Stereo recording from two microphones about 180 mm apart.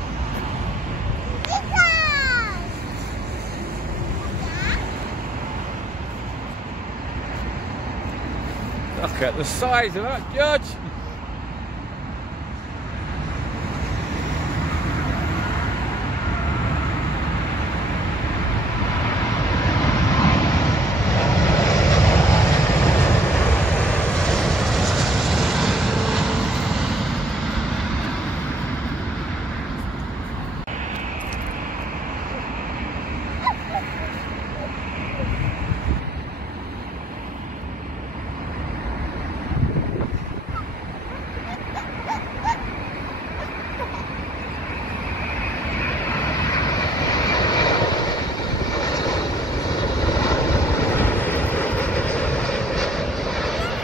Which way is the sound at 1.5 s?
15° right (ahead or behind).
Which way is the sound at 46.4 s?
20° left (ahead or behind).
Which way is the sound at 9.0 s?
5° right (ahead or behind).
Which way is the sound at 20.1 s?
15° left (ahead or behind).